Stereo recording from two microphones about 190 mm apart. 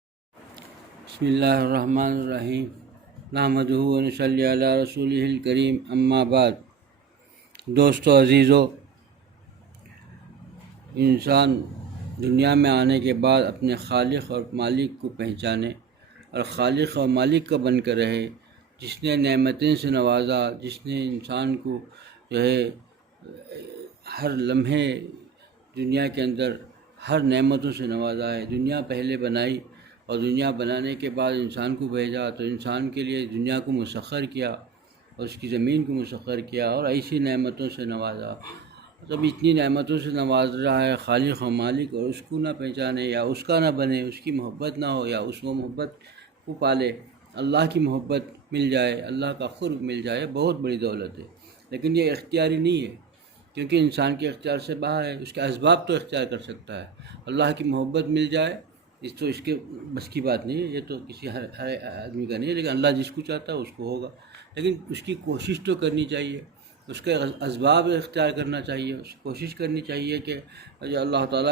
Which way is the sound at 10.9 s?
55° right (ahead or behind).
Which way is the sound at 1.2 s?
65° right (ahead or behind).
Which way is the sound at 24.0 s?
55° right (ahead or behind).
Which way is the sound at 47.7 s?
60° right (ahead or behind).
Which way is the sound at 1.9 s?
45° right (ahead or behind).